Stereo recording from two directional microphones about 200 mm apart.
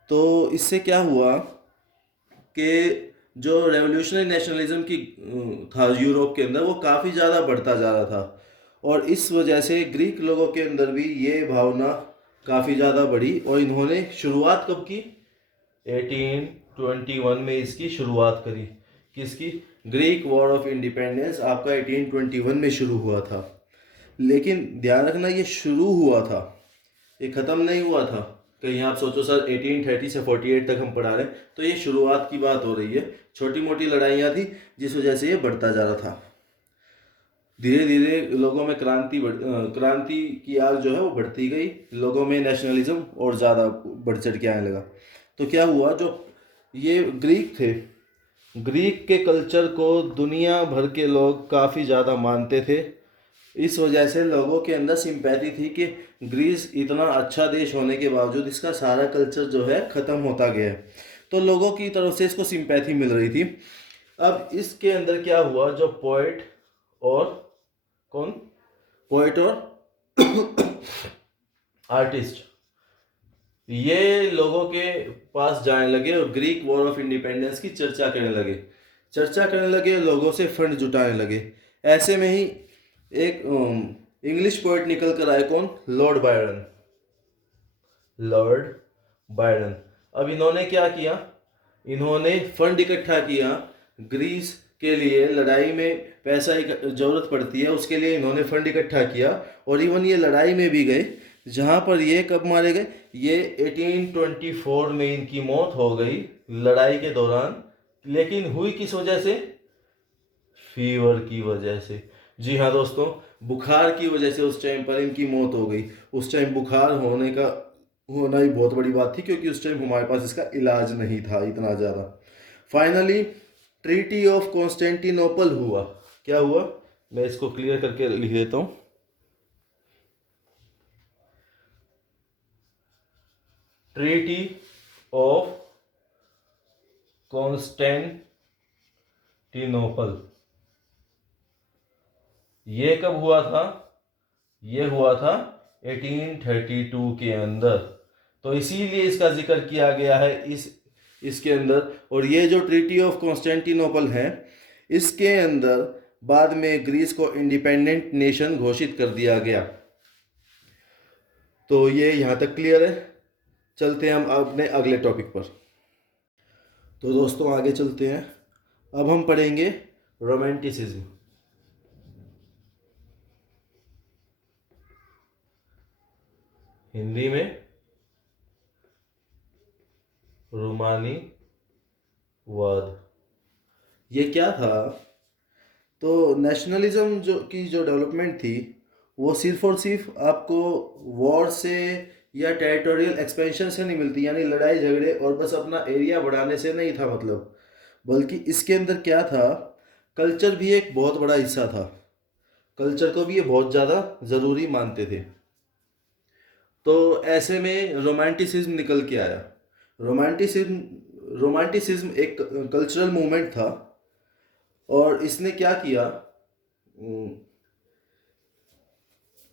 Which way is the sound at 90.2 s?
35° right (ahead or behind).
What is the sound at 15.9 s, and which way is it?
Speech, 35° right (ahead or behind).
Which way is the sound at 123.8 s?
55° right (ahead or behind).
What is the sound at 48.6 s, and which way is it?
Speech, 35° right (ahead or behind).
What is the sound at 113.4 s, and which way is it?
A man's voice, 55° right (ahead or behind).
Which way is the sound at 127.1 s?
35° right (ahead or behind).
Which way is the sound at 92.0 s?
40° right (ahead or behind).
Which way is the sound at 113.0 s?
45° right (ahead or behind).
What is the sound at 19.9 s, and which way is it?
A man's voice, 55° right (ahead or behind).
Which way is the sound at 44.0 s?
50° right (ahead or behind).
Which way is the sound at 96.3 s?
40° right (ahead or behind).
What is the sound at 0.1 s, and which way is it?
Speech, 55° right (ahead or behind).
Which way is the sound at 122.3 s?
45° right (ahead or behind).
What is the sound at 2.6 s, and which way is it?
A man's voice, 55° right (ahead or behind).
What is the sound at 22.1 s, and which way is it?
Speech, 55° right (ahead or behind).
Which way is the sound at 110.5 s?
30° right (ahead or behind).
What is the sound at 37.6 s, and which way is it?
Speech, 50° right (ahead or behind).